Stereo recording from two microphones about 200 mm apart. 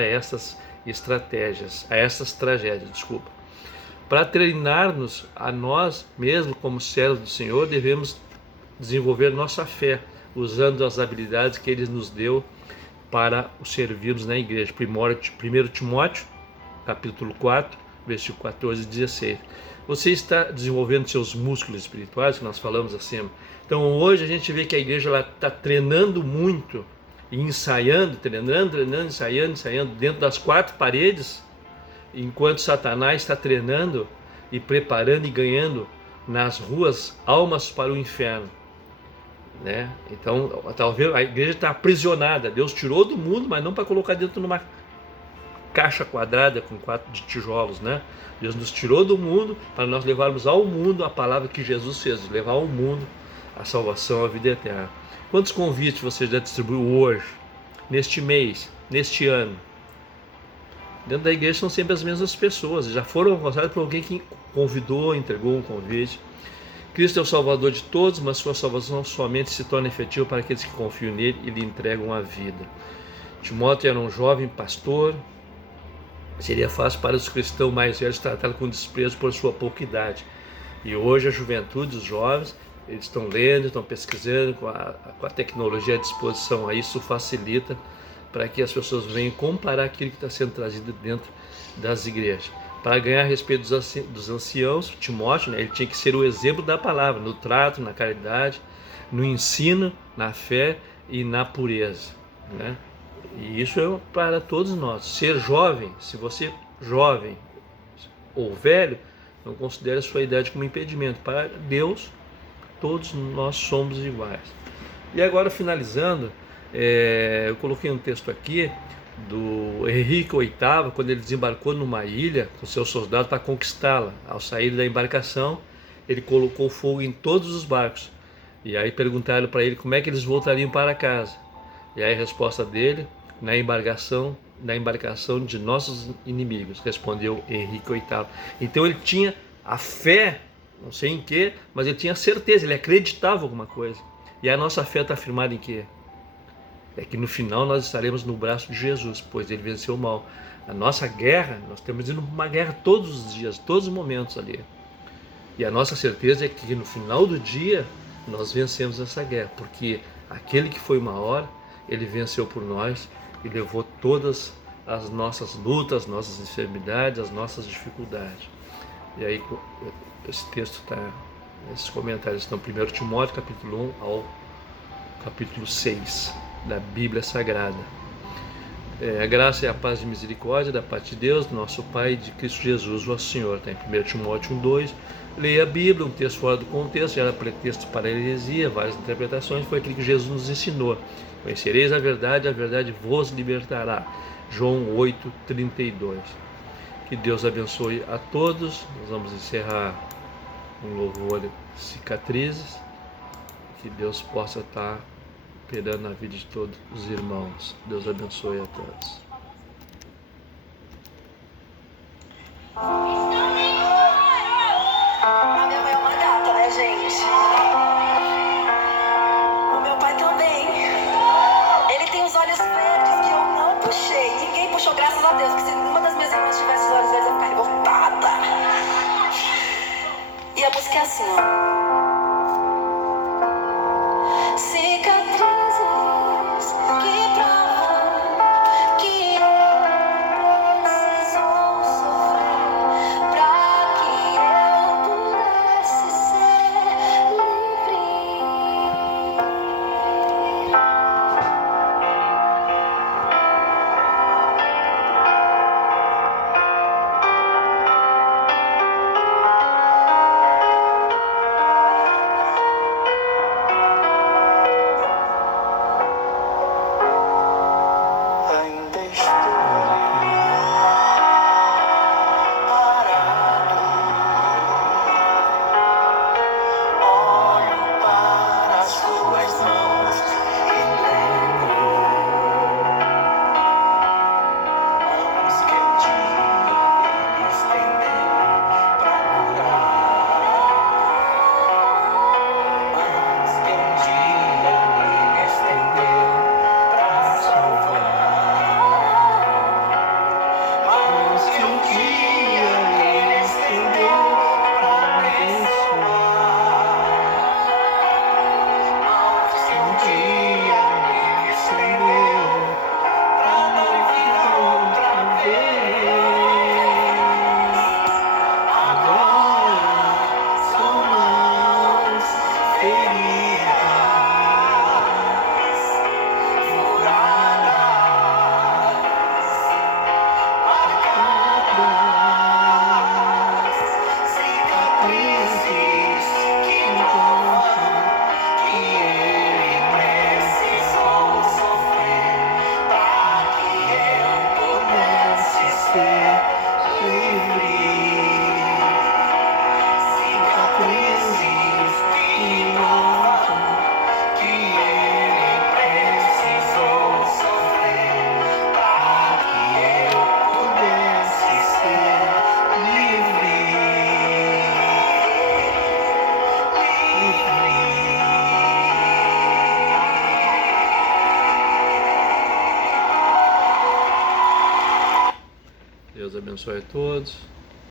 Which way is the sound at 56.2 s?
15° right (ahead or behind).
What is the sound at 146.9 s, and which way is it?
Speech, 15° right (ahead or behind).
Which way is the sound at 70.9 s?
15° right (ahead or behind).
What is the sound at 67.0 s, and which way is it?
Speech, 15° right (ahead or behind).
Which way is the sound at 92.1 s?
15° right (ahead or behind).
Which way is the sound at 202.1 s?
20° right (ahead or behind).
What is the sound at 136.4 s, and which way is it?
Speech, 20° right (ahead or behind).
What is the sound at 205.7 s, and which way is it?
A man's voice, 20° right (ahead or behind).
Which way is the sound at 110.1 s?
20° right (ahead or behind).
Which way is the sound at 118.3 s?
15° right (ahead or behind).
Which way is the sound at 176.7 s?
15° right (ahead or behind).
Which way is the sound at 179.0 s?
15° right (ahead or behind).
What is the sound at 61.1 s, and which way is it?
Speech, 20° right (ahead or behind).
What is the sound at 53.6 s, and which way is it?
Speech, 15° right (ahead or behind).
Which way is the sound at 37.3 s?
15° right (ahead or behind).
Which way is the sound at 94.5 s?
15° right (ahead or behind).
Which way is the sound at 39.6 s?
15° right (ahead or behind).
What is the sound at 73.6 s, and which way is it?
Speech, 20° right (ahead or behind).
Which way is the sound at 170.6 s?
15° right (ahead or behind).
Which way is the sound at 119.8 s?
15° right (ahead or behind).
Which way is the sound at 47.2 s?
15° right (ahead or behind).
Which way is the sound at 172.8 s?
15° right (ahead or behind).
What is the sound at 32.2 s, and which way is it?
Speech, 15° right (ahead or behind).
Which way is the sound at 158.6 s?
15° right (ahead or behind).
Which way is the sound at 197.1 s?
20° right (ahead or behind).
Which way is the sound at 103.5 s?
15° right (ahead or behind).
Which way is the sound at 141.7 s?
20° right (ahead or behind).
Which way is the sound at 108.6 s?
15° right (ahead or behind).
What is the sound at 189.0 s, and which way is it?
A man's voice, 15° right (ahead or behind).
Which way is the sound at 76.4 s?
15° right (ahead or behind).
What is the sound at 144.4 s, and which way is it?
Speech, 15° right (ahead or behind).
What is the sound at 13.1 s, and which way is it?
Speech, 15° right (ahead or behind).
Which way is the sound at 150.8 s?
15° right (ahead or behind).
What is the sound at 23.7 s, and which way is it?
Speech, 15° right (ahead or behind).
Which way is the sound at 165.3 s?
15° right (ahead or behind).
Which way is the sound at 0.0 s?
15° right (ahead or behind).